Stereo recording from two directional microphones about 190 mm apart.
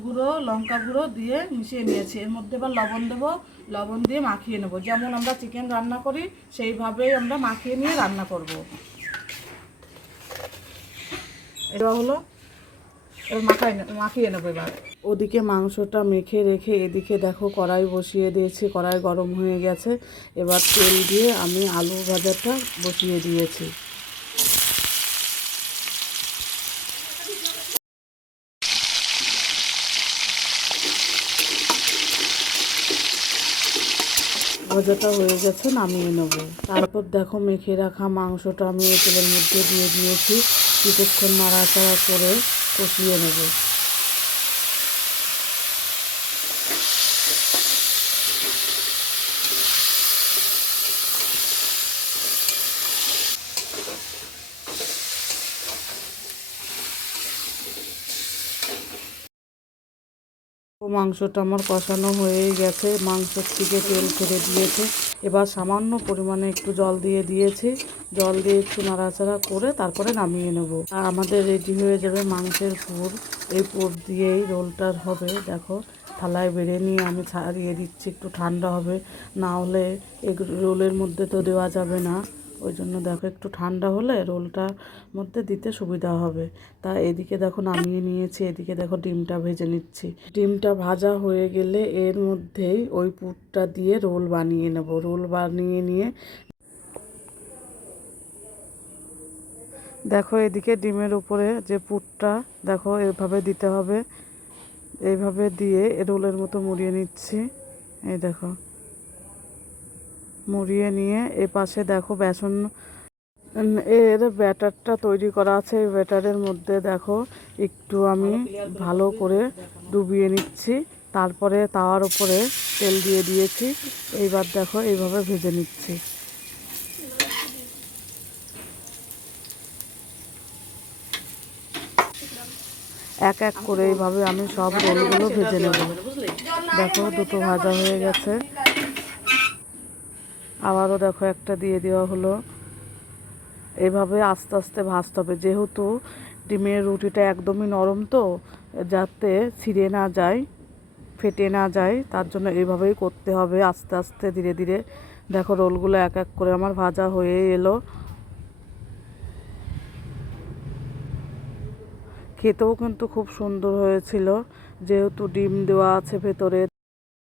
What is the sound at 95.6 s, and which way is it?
Speech, 20° left (ahead or behind).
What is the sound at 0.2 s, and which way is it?
A woman's voice, 5° right (ahead or behind).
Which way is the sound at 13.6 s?
15° right (ahead or behind).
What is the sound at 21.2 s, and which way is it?
Frying, 10° left (ahead or behind).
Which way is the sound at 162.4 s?
10° left (ahead or behind).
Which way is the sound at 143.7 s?
10° left (ahead or behind).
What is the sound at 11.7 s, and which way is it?
Speech, 15° right (ahead or behind).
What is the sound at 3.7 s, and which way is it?
A woman's voice, 5° right (ahead or behind).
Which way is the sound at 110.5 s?
10° left (ahead or behind).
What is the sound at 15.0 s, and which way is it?
Speech, 30° left (ahead or behind).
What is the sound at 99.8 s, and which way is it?
Speech, 15° left (ahead or behind).